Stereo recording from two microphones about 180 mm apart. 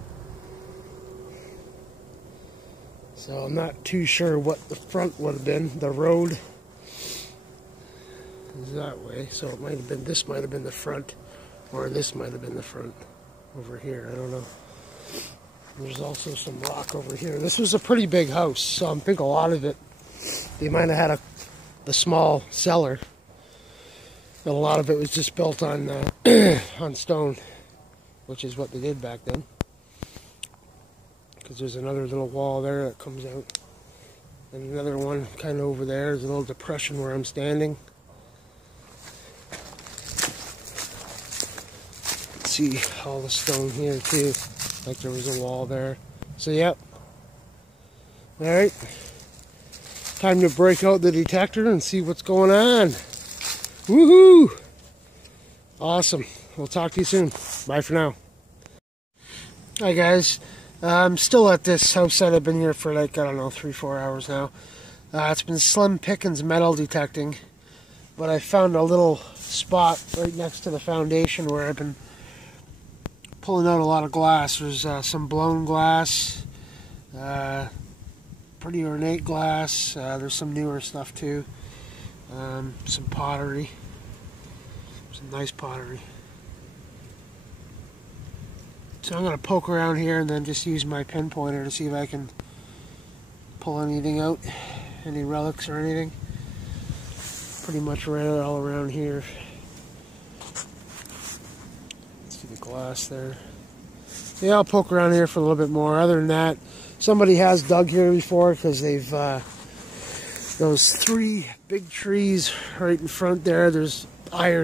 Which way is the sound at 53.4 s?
5° right (ahead or behind).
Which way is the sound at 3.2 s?
20° left (ahead or behind).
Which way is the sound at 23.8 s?
Centre (ahead or behind).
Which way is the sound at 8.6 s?
5° left (ahead or behind).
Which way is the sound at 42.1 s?
Centre (ahead or behind).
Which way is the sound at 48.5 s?
10° left (ahead or behind).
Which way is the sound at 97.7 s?
5° left (ahead or behind).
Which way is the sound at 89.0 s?
Centre (ahead or behind).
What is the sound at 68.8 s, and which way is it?
Speech, centre (ahead or behind).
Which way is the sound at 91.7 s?
5° left (ahead or behind).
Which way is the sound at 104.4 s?
Centre (ahead or behind).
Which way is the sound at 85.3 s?
5° left (ahead or behind).